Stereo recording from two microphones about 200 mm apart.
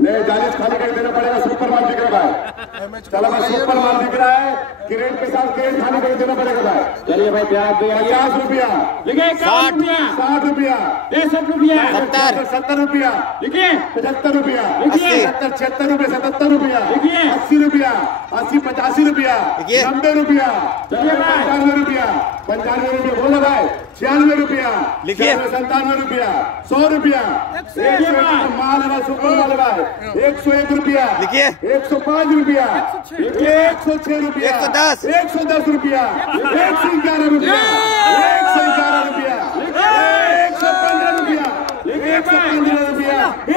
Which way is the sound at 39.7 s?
15° left (ahead or behind).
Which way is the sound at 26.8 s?
25° left (ahead or behind).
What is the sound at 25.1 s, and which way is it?
A man's voice, 10° left (ahead or behind).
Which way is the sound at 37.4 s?
20° left (ahead or behind).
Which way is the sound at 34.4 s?
20° left (ahead or behind).